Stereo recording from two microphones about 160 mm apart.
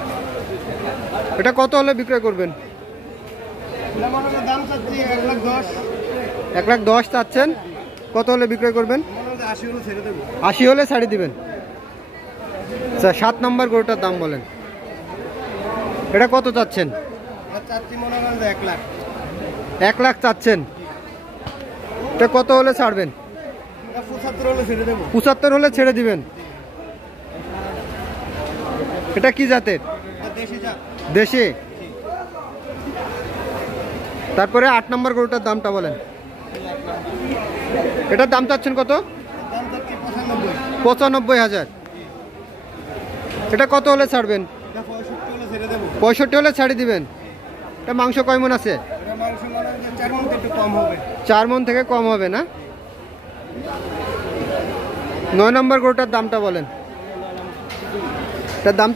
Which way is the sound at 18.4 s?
55° left (ahead or behind).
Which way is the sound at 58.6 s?
20° left (ahead or behind).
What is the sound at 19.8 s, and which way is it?
Speech, 5° left (ahead or behind).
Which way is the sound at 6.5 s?
10° left (ahead or behind).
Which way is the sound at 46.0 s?
Centre (ahead or behind).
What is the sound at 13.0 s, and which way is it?
Speech, 15° left (ahead or behind).